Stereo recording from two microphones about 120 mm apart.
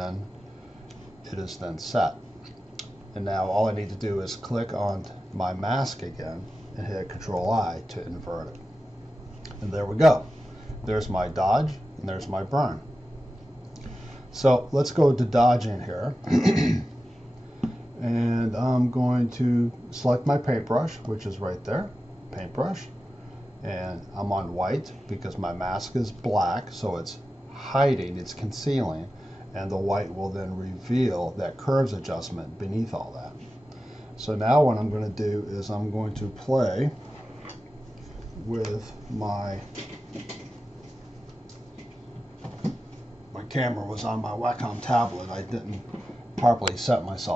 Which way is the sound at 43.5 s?
Centre (ahead or behind).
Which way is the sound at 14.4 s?
Centre (ahead or behind).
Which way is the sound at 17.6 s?
Centre (ahead or behind).